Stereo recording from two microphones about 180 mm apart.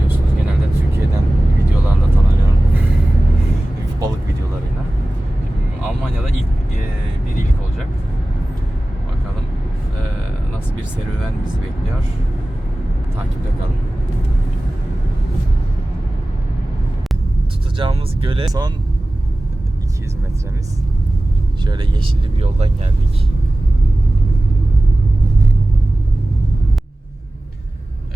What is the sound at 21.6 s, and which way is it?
Speech, 25° right (ahead or behind).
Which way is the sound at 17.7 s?
30° right (ahead or behind).